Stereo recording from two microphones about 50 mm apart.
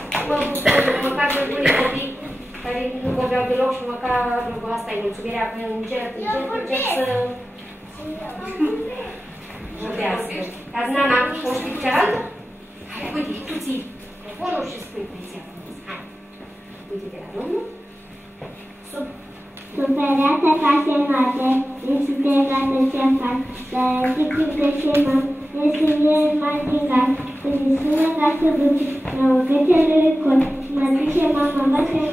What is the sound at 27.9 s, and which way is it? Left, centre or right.
A woman's voice, right.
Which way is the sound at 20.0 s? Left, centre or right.
Right.